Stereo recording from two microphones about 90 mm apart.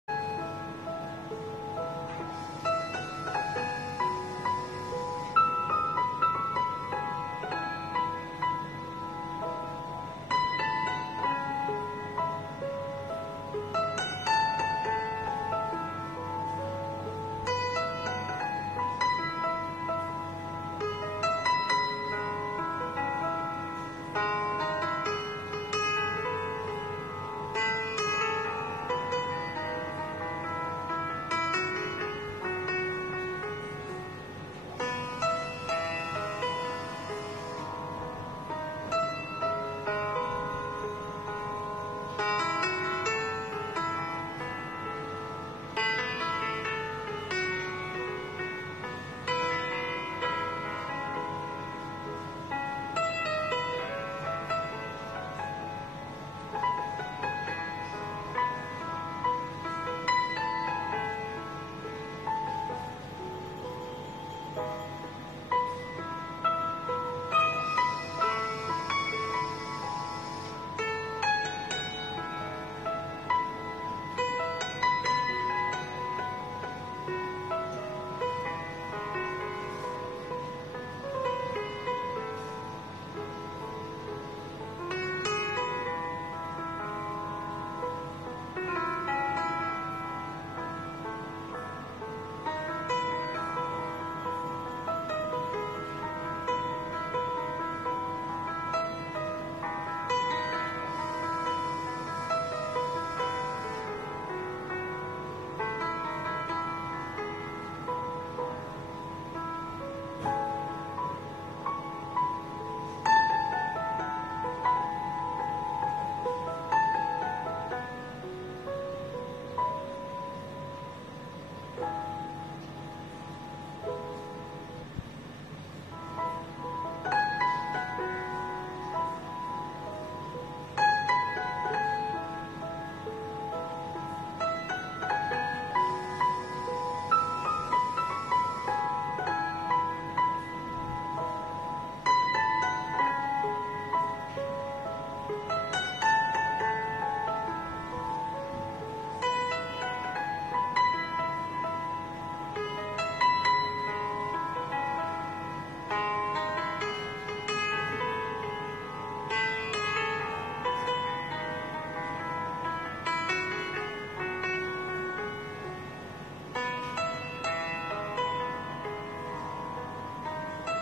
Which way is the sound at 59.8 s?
10° left (ahead or behind).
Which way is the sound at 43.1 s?
25° left (ahead or behind).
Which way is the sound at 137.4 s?
15° left (ahead or behind).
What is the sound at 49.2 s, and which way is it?
Music, 15° left (ahead or behind).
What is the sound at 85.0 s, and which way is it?
Music, 30° left (ahead or behind).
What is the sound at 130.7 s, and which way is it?
Music, 30° left (ahead or behind).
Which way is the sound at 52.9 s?
10° left (ahead or behind).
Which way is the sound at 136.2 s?
10° left (ahead or behind).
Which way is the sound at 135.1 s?
30° left (ahead or behind).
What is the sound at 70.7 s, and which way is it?
Music, 15° left (ahead or behind).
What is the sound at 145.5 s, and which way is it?
Music, 30° left (ahead or behind).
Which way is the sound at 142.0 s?
25° left (ahead or behind).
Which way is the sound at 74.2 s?
10° left (ahead or behind).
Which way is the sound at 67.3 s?
15° left (ahead or behind).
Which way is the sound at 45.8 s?
10° left (ahead or behind).